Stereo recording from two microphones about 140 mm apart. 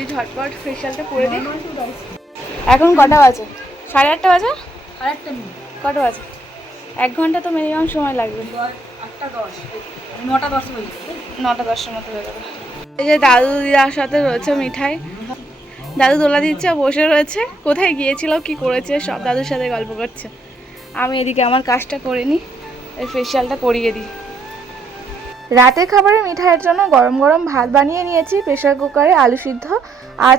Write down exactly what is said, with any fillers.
ঝটপট ফেশিয়ালটা করে দিই। এখন কটা বাজে? সাড়ে আটটা বাজে? সাড়ে আটটা মিনিট। কটা বাজে? এক ঘন্টা তো মিনিমাম সময় লাগবে। আটটা দশ, নটা দশ হয়ে যাবে। নটা দশের মতো হয়ে যাবে। এই যে দাদু দিদার সাথে রয়েছে মিঠাই, দাদু দোলা দিচ্ছে, বসে রয়েছে। কোথায় গিয়েছিল, কি করেছে সব দাদুর সাথে গল্প করছে। আমি এদিকে আমার কাজটা করে নিই, এই ফেশিয়ালটা করিয়ে দিই। রাতের খাবারে মিঠাইয়ের জন্য গরম গরম ভাত বানিয়ে নিয়েছি প্রেশার কুকারে, আলু সিদ্ধ। আজ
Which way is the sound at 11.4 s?
Centre (ahead or behind).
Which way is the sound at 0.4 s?
Centre (ahead or behind).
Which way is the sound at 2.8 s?
20° left (ahead or behind).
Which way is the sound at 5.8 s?
5° left (ahead or behind).